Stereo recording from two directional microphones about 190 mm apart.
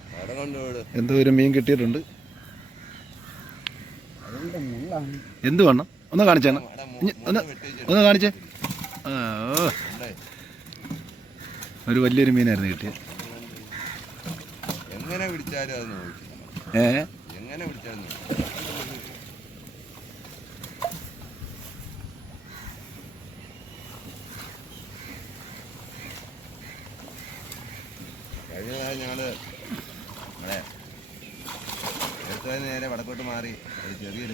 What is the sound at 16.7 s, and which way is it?
Speech, 15° left (ahead or behind).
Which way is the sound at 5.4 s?
5° left (ahead or behind).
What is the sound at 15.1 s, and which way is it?
Speech, 55° left (ahead or behind).